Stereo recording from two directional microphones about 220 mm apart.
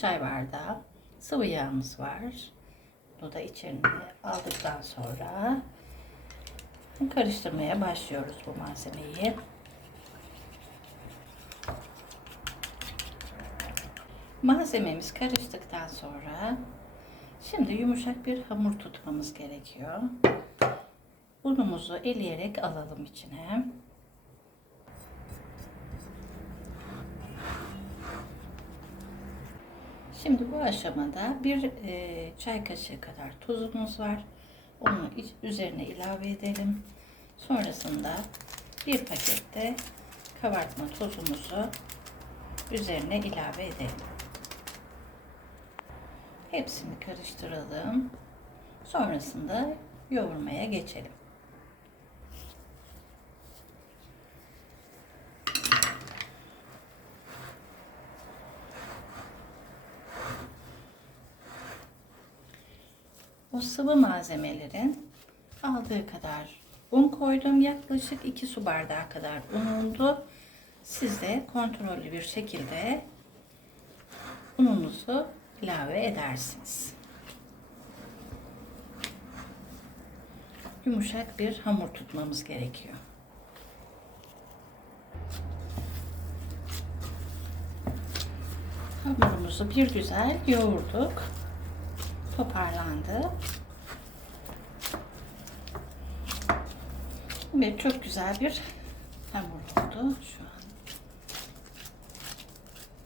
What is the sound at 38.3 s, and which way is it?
Crumpling, 15° left (ahead or behind).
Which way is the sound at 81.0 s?
35° left (ahead or behind).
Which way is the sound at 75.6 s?
35° left (ahead or behind).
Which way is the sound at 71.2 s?
35° left (ahead or behind).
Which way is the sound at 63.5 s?
25° left (ahead or behind).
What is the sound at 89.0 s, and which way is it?
A woman's voice, 25° left (ahead or behind).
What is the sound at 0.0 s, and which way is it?
A woman's voice, 30° left (ahead or behind).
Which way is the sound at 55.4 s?
25° right (ahead or behind).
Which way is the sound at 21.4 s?
25° left (ahead or behind).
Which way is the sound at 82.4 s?
35° left (ahead or behind).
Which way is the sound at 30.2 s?
25° left (ahead or behind).